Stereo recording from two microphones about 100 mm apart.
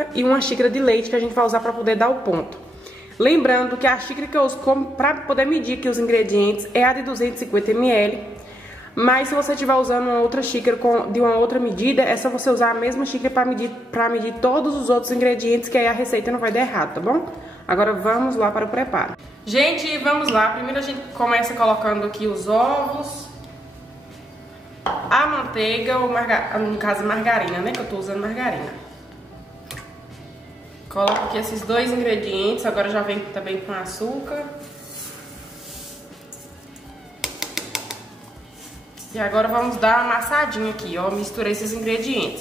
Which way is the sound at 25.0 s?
Centre (ahead or behind).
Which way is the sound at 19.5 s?
Centre (ahead or behind).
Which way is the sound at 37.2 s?
5° right (ahead or behind).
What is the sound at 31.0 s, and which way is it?
A woman's voice, 5° left (ahead or behind).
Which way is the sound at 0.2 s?
5° left (ahead or behind).